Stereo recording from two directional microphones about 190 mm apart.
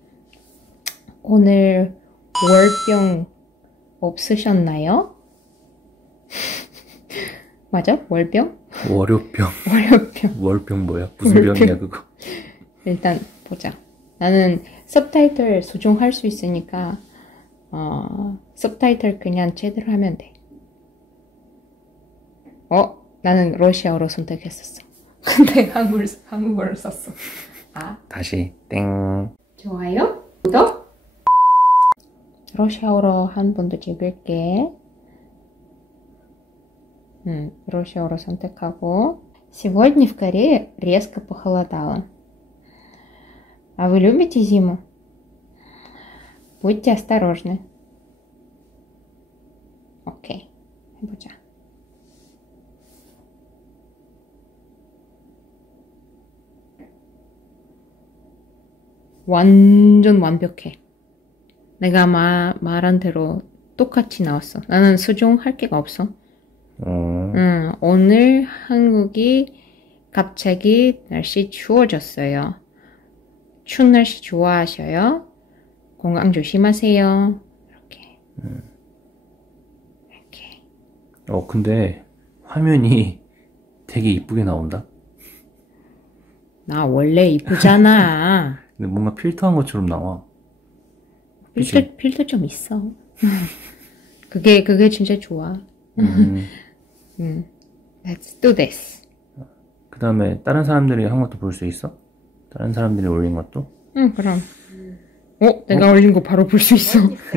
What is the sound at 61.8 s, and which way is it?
Speech, 45° left (ahead or behind).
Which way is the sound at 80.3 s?
50° left (ahead or behind).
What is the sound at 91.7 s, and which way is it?
A woman's voice, 40° left (ahead or behind).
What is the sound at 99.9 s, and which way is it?
Speech, 10° right (ahead or behind).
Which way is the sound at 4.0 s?
40° left (ahead or behind).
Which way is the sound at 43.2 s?
40° left (ahead or behind).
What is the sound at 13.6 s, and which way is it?
A woman's voice, 45° left (ahead or behind).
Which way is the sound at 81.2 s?
15° right (ahead or behind).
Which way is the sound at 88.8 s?
10° right (ahead or behind).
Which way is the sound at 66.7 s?
10° right (ahead or behind).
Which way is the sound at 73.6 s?
50° left (ahead or behind).